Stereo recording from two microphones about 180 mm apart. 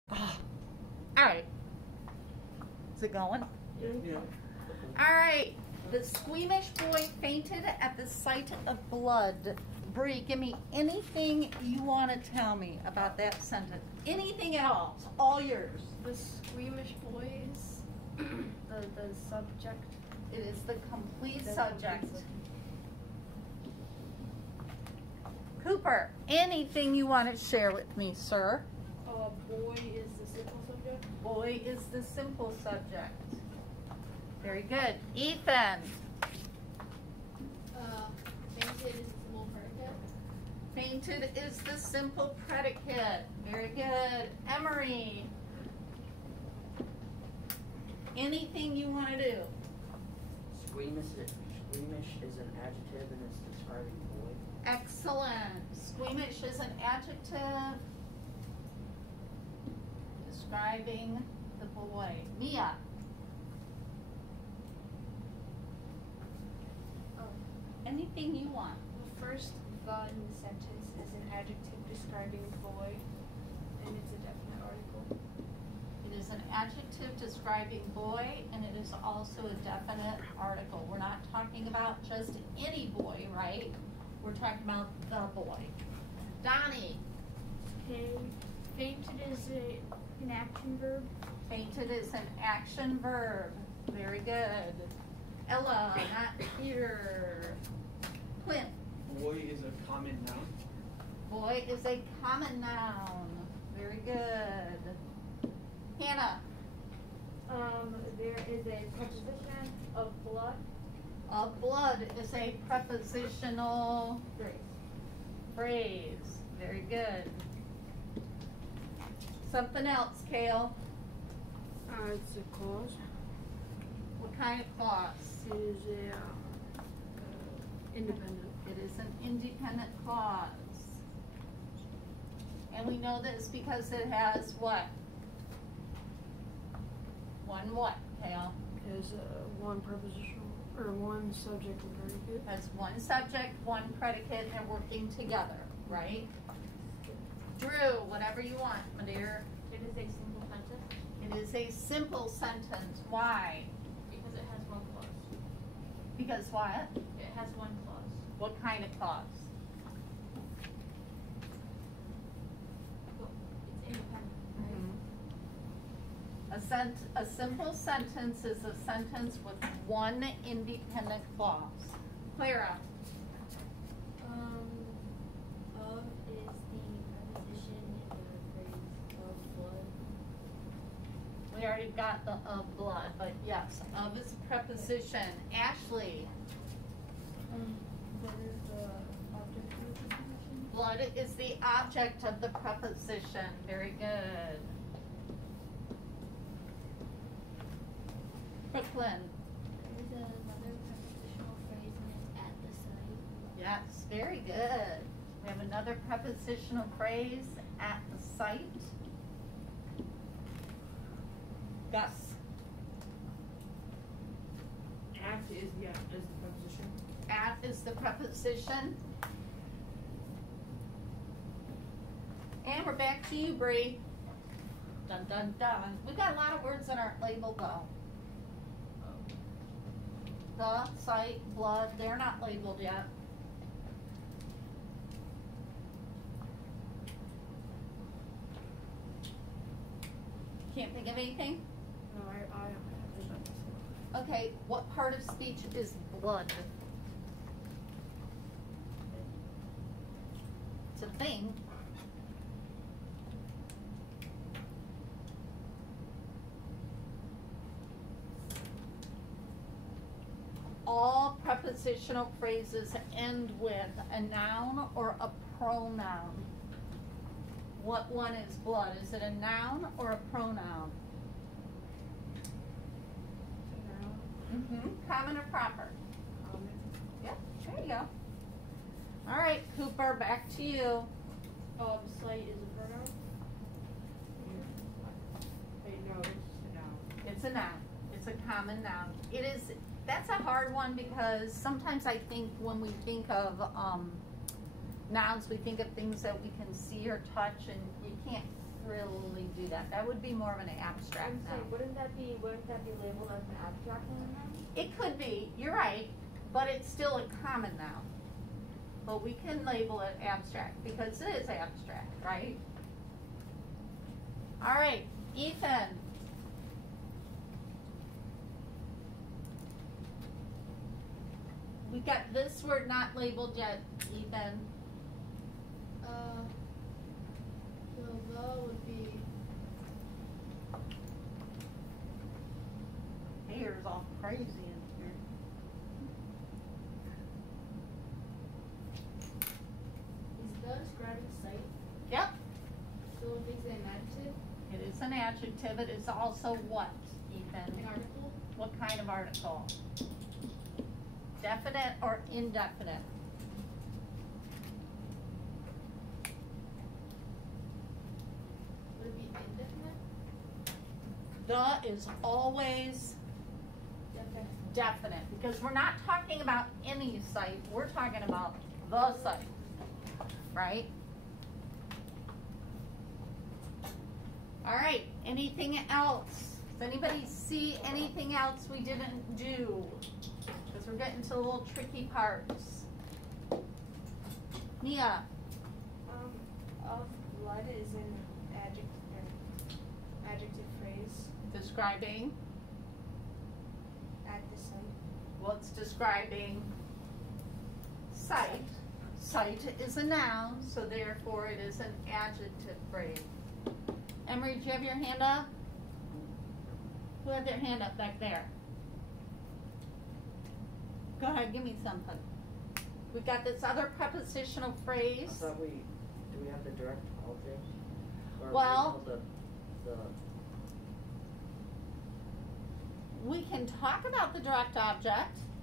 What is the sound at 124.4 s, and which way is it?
A woman's voice, 65° right (ahead or behind).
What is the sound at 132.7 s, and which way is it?
A woman's voice, 15° right (ahead or behind).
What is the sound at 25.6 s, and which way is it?
A woman's voice, 15° right (ahead or behind).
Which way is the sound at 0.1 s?
35° right (ahead or behind).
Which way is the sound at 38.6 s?
5° right (ahead or behind).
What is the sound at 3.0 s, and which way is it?
Speech, 15° right (ahead or behind).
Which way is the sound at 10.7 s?
15° right (ahead or behind).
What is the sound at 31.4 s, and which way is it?
A woman's voice, 10° right (ahead or behind).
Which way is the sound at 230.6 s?
25° right (ahead or behind).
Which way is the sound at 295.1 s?
20° left (ahead or behind).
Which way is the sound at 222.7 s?
20° right (ahead or behind).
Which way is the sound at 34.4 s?
10° right (ahead or behind).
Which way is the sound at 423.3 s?
25° left (ahead or behind).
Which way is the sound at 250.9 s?
35° left (ahead or behind).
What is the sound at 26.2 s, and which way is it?
A woman's voice, centre (ahead or behind).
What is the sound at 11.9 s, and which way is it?
A woman's voice, 45° right (ahead or behind).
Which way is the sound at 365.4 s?
10° right (ahead or behind).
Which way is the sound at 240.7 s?
30° right (ahead or behind).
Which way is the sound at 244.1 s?
25° right (ahead or behind).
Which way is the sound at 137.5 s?
25° right (ahead or behind).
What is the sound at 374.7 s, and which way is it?
A woman's voice, 40° left (ahead or behind).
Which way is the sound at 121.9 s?
10° left (ahead or behind).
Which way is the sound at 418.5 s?
25° left (ahead or behind).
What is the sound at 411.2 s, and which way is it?
A woman's voice, 35° left (ahead or behind).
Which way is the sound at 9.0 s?
25° left (ahead or behind).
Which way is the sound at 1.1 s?
70° right (ahead or behind).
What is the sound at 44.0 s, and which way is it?
A woman's voice, 15° right (ahead or behind).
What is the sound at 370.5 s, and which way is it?
A woman's voice, 15° left (ahead or behind).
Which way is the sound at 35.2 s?
5° left (ahead or behind).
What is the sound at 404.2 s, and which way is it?
A woman's voice, 25° left (ahead or behind).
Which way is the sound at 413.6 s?
25° left (ahead or behind).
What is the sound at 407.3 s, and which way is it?
A woman's voice, 35° left (ahead or behind).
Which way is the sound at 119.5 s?
30° right (ahead or behind).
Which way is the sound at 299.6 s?
20° left (ahead or behind).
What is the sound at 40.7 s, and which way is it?
A woman's voice, 65° right (ahead or behind).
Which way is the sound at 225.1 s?
40° right (ahead or behind).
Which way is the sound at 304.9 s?
10° left (ahead or behind).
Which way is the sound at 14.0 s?
45° right (ahead or behind).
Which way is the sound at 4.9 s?
75° left (ahead or behind).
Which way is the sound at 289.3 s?
5° left (ahead or behind).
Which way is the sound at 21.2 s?
20° right (ahead or behind).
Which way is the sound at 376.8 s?
15° left (ahead or behind).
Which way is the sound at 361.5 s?
35° right (ahead or behind).